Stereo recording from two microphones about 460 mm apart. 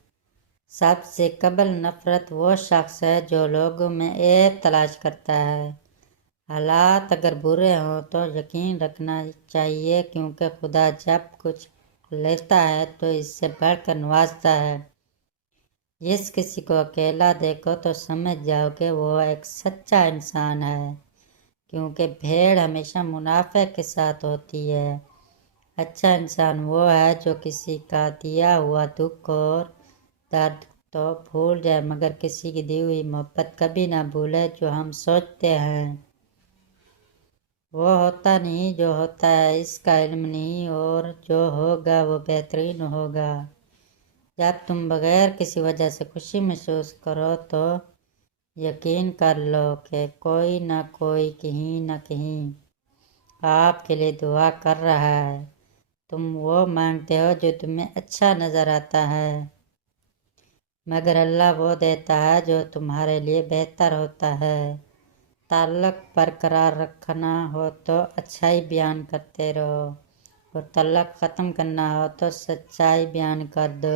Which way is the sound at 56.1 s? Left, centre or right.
Left.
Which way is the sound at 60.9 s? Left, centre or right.
Left.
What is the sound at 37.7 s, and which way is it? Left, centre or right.
Speech, left.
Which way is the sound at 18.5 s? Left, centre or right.
Left.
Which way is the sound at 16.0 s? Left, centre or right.
Left.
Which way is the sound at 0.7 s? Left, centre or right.
Left.